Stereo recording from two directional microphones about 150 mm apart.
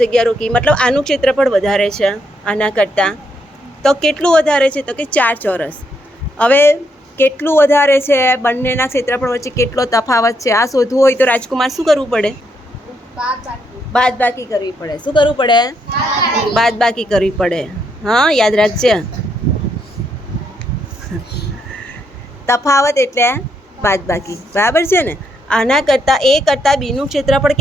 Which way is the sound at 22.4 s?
20° left (ahead or behind).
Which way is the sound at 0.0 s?
5° left (ahead or behind).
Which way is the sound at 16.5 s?
5° left (ahead or behind).